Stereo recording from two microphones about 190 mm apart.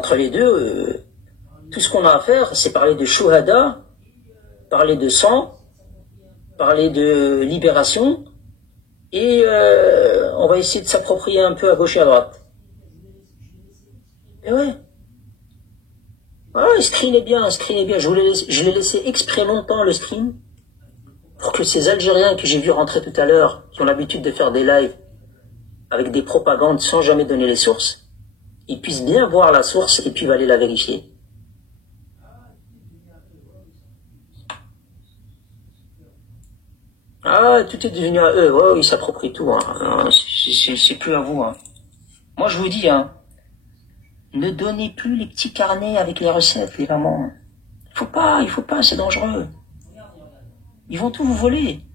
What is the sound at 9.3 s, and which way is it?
A man's voice, 30° left (ahead or behind).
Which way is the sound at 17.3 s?
25° left (ahead or behind).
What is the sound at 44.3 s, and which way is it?
Speech, 30° left (ahead or behind).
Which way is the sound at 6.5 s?
25° left (ahead or behind).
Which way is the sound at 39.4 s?
25° left (ahead or behind).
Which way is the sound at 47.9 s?
25° left (ahead or behind).